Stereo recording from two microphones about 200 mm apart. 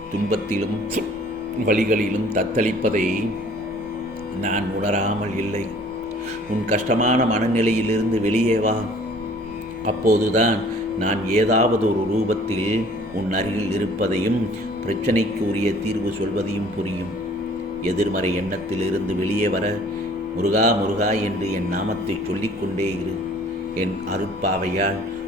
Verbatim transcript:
துன்பத்திலும் வழிகளிலும் தத்தளிப்பதை நான் உணராமல் இல்லை. உன் கஷ்டமான மனநிலையிலிருந்து வெளியே வா. அப்போதுதான் நான் ஏதாவது ஒரு ரூபத்தில் உன் அருகில் இருப்பதையும் பிரச்சனைக்கு உரிய தீர்வு சொல்வதையும் புரியும். எதிர்மறை எண்ணத்திலிருந்து வெளியே வர முருகா முருகா என்று என் நாமத்தை சொல்லிக்கொண்டே இரு. என் அருட்பாவையால்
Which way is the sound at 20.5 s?
35° right (ahead or behind).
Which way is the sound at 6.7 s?
35° right (ahead or behind).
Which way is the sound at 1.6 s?
40° right (ahead or behind).